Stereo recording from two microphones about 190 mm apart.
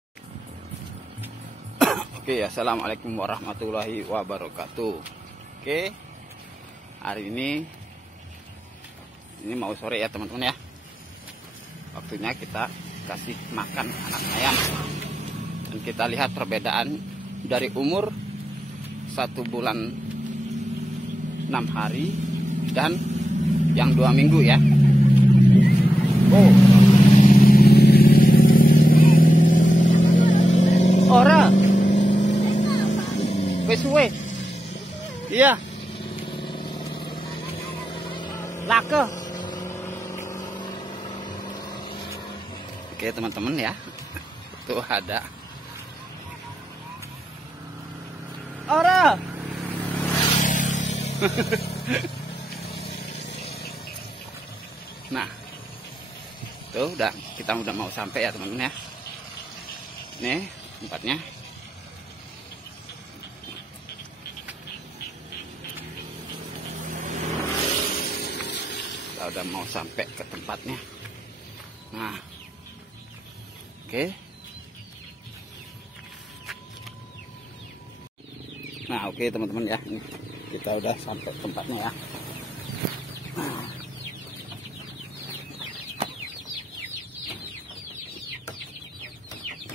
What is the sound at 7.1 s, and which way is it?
Speech, 5° left (ahead or behind).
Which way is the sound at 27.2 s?
50° left (ahead or behind).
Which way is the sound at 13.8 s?
50° left (ahead or behind).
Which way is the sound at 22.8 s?
Centre (ahead or behind).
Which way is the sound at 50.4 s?
40° left (ahead or behind).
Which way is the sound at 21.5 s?
5° left (ahead or behind).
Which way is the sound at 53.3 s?
30° left (ahead or behind).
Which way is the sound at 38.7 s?
Centre (ahead or behind).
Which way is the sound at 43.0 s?
Centre (ahead or behind).